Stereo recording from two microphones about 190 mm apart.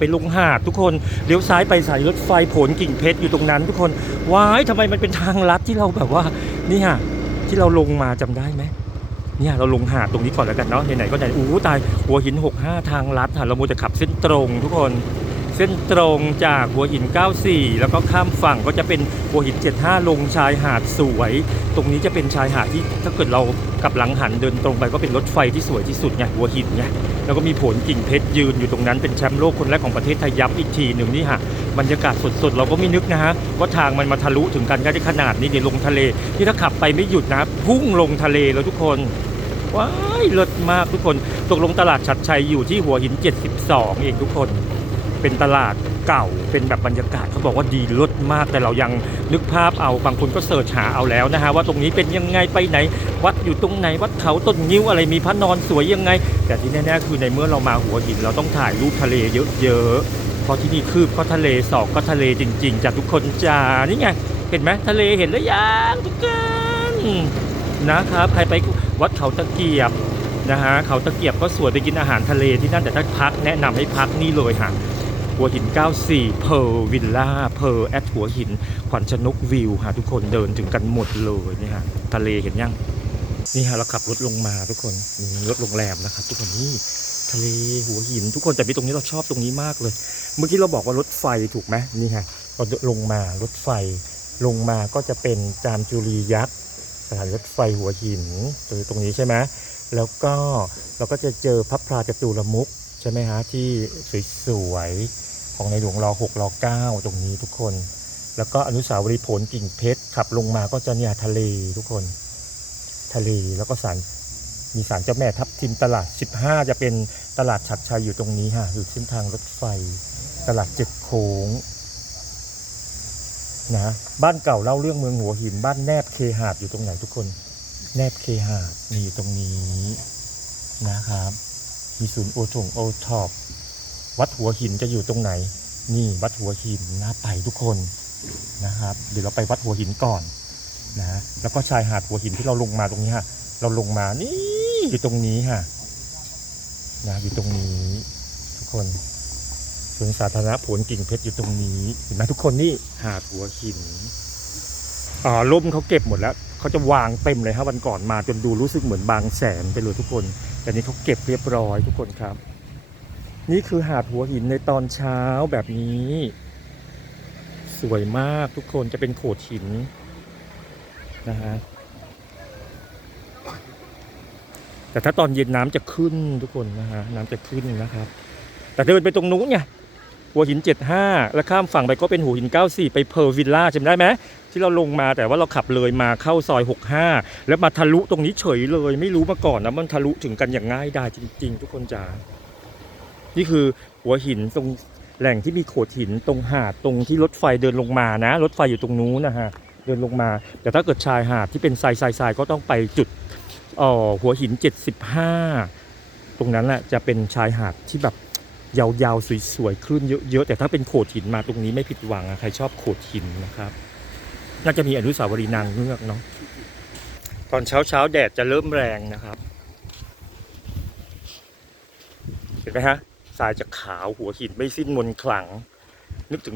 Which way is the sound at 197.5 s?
Centre (ahead or behind).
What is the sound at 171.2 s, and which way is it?
Speech, centre (ahead or behind).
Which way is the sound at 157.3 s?
10° right (ahead or behind).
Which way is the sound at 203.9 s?
5° right (ahead or behind).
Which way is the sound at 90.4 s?
10° right (ahead or behind).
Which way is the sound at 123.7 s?
15° right (ahead or behind).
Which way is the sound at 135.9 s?
10° right (ahead or behind).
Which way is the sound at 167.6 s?
10° right (ahead or behind).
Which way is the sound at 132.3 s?
10° right (ahead or behind).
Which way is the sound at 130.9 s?
10° right (ahead or behind).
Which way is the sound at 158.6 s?
15° right (ahead or behind).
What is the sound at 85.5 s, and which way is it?
Speech, 5° right (ahead or behind).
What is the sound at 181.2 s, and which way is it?
Speech, 5° right (ahead or behind).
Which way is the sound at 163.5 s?
15° right (ahead or behind).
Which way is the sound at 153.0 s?
5° right (ahead or behind).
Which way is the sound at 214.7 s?
5° right (ahead or behind).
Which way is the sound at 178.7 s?
10° right (ahead or behind).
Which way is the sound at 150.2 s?
5° right (ahead or behind).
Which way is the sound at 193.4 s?
5° right (ahead or behind).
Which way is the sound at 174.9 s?
5° right (ahead or behind).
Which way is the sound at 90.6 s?
15° right (ahead or behind).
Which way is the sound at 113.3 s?
15° right (ahead or behind).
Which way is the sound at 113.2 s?
15° right (ahead or behind).